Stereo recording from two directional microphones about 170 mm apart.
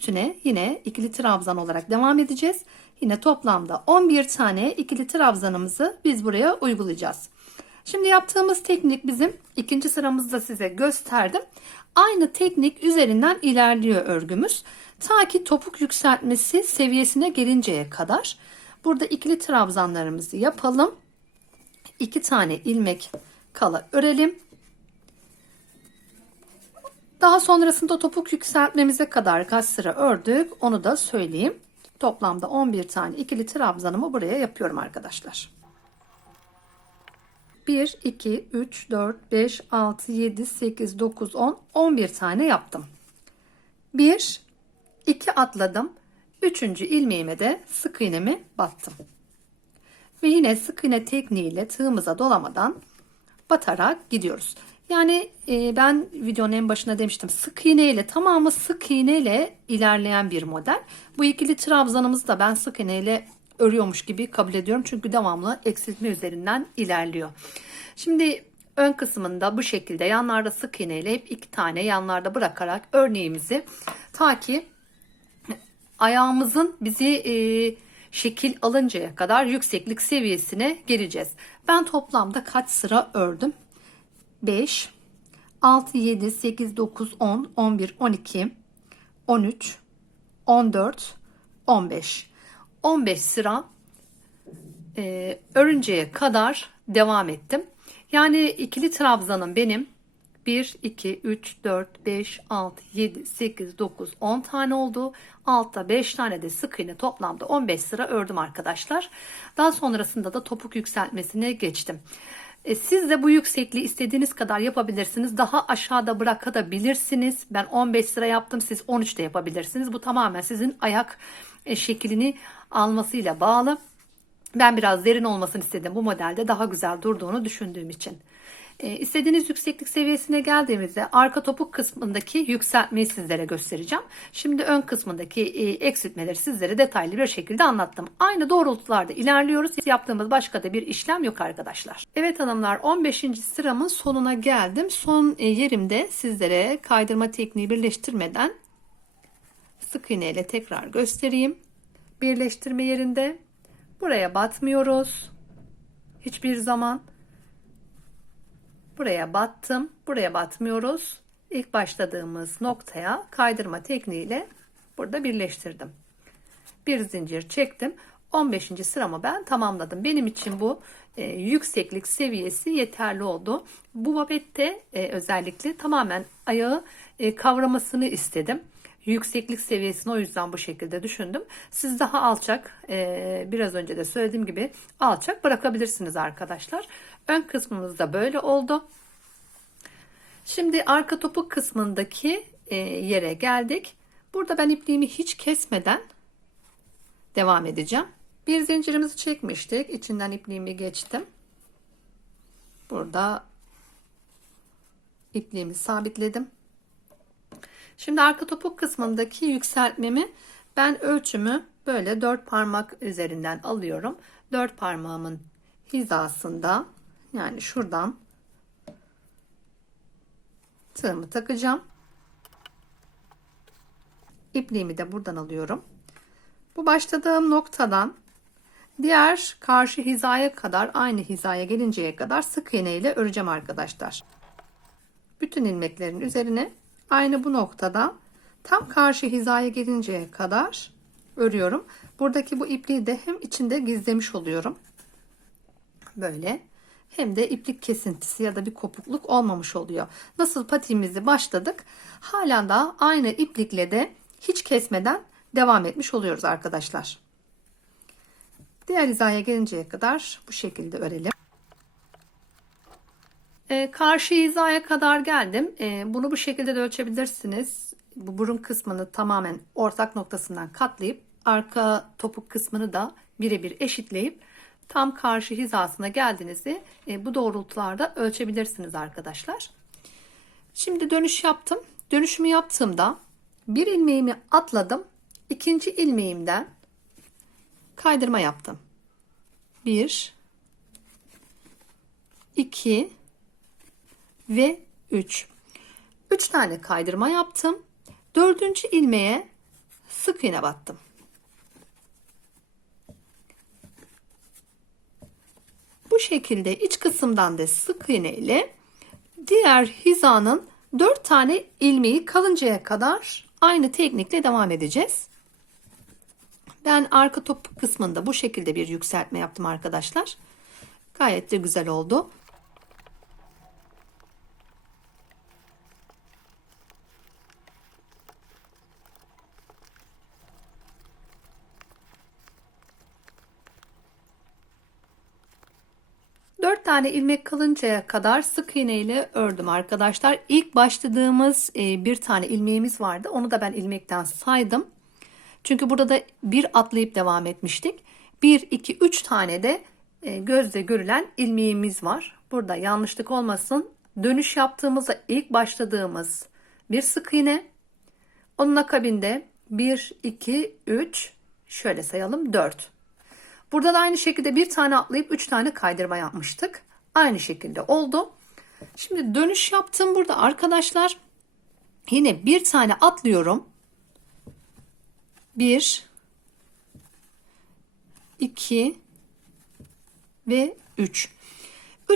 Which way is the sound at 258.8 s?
25° right (ahead or behind).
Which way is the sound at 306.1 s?
40° right (ahead or behind).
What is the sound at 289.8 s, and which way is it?
Speech, 40° right (ahead or behind).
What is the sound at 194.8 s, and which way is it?
Speech, 30° right (ahead or behind).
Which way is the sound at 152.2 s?
20° right (ahead or behind).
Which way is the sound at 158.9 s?
10° right (ahead or behind).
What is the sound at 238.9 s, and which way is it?
A woman's voice, 25° right (ahead or behind).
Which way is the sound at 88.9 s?
25° right (ahead or behind).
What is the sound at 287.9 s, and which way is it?
Speech, 35° right (ahead or behind).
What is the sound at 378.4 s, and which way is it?
Speech, 35° right (ahead or behind).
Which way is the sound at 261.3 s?
Centre (ahead or behind).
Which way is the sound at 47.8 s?
35° right (ahead or behind).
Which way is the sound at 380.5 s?
40° right (ahead or behind).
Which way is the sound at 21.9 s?
25° right (ahead or behind).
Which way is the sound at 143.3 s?
10° right (ahead or behind).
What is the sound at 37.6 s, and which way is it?
Speech, 25° right (ahead or behind).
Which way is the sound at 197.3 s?
35° right (ahead or behind).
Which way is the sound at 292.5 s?
35° right (ahead or behind).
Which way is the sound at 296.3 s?
20° right (ahead or behind).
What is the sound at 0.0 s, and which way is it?
A woman's voice, 40° right (ahead or behind).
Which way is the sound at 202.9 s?
25° right (ahead or behind).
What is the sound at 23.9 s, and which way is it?
Speech, 30° right (ahead or behind).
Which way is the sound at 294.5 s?
40° right (ahead or behind).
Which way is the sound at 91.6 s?
25° right (ahead or behind).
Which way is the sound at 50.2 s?
30° right (ahead or behind).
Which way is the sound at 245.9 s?
15° right (ahead or behind).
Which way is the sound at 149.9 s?
40° right (ahead or behind).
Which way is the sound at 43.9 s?
20° right (ahead or behind).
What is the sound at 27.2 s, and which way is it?
Speech, 25° right (ahead or behind).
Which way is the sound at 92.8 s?
5° right (ahead or behind).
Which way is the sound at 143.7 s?
25° right (ahead or behind).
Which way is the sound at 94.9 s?
5° right (ahead or behind).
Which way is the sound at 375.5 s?
40° right (ahead or behind).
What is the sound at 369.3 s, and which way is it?
Speech, 35° right (ahead or behind).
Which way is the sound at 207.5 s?
5° right (ahead or behind).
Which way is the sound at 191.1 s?
10° right (ahead or behind).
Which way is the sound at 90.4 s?
25° right (ahead or behind).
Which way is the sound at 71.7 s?
5° right (ahead or behind).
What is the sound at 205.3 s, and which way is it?
Speech, 25° right (ahead or behind).